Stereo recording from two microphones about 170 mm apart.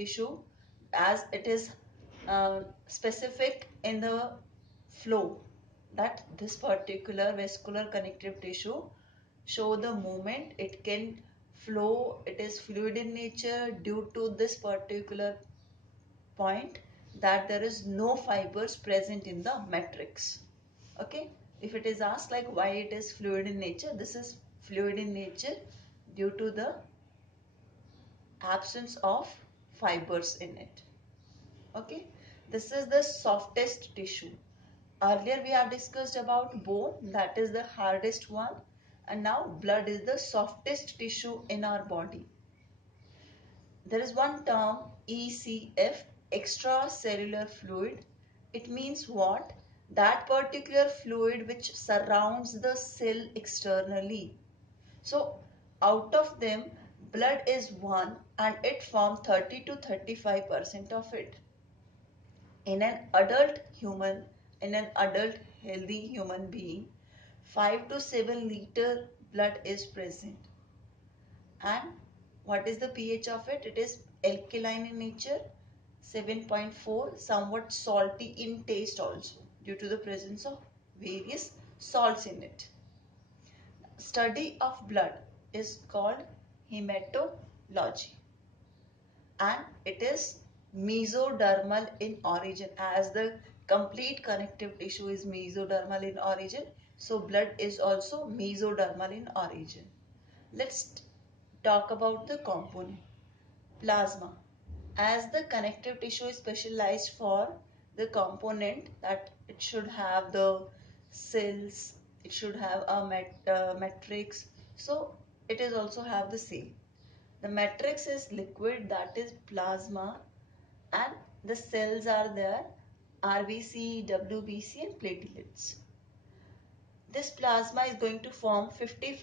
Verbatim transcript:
issue as it is uh, specific in the flow, that this particular vascular connective tissue show the movement, it can flow, it is fluid in nature due to this particular point, that there is no fibers present in the matrix. Okay, if it is asked like why it is fluid in nature, this is fluid in nature due to the absence of fibers in it. Okay, this is the softest tissue. Earlier we have discussed about bone, that is the hardest one, and now blood is the softest tissue in our body. There is one term E C F, extracellular fluid. It means what? That particular fluid which surrounds the cell externally. So out of them, blood is one and it forms thirty to thirty-five percent of it. In an adult human, in an adult healthy human being, five to seven liter blood is present. And what is the pH of it? It is alkaline in nature, seven point four, somewhat salty in taste also due to the presence of various salts in it. Study of blood is called hematology, and it is mesodermal in origin, as the complete connective tissue is mesodermal in origin, so blood is also mesodermal in origin. Let's talk about the component. Plasma, as the connective tissue is specialized for the component that it should have the cells, it should have a mat, uh, matrix, so it is also have the same. The matrix is liquid, that is plasma, and the cells are there, R B C, W B C and platelets. This plasma is going to form fifty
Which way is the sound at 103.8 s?
60° right (ahead or behind).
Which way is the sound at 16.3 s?
60° right (ahead or behind).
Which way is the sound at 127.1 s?
55° right (ahead or behind).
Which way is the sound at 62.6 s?
60° right (ahead or behind).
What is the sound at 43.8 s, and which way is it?
A woman's voice, 60° right (ahead or behind).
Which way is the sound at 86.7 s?
50° right (ahead or behind).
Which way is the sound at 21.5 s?
60° right (ahead or behind).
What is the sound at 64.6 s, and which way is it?
A woman's voice, 60° right (ahead or behind).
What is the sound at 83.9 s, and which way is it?
A woman's voice, 60° right (ahead or behind).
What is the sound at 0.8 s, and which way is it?
A woman's voice, 60° right (ahead or behind).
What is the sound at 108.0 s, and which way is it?
A woman's voice, 60° right (ahead or behind).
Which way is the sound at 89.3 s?
60° right (ahead or behind).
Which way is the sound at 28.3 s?
60° right (ahead or behind).